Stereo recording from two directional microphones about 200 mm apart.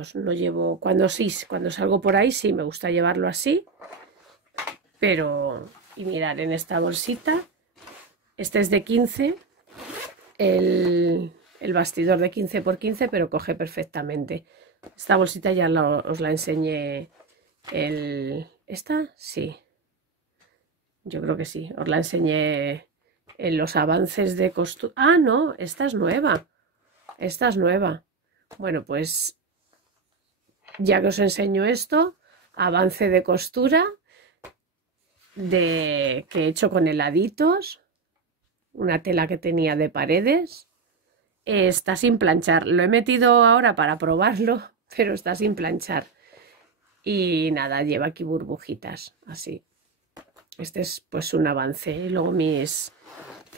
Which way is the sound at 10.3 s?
60° right (ahead or behind).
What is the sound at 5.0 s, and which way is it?
Speech, 65° right (ahead or behind).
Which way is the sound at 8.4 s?
65° right (ahead or behind).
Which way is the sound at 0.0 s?
65° right (ahead or behind).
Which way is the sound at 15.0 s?
70° right (ahead or behind).